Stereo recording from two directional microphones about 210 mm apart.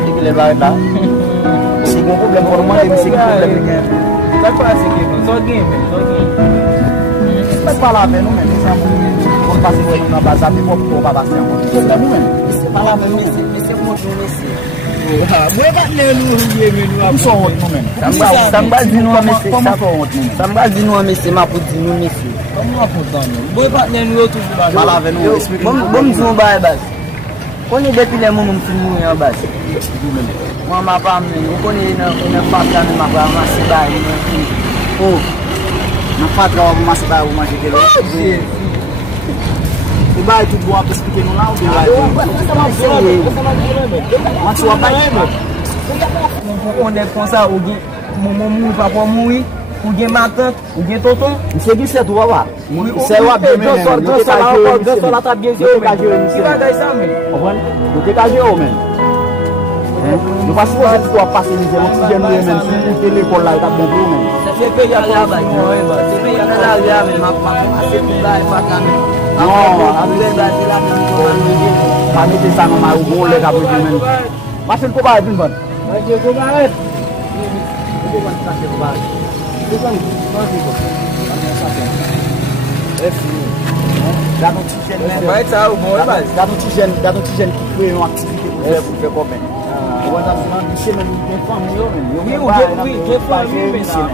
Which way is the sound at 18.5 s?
5° left (ahead or behind).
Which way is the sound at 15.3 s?
45° left (ahead or behind).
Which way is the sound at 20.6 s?
10° right (ahead or behind).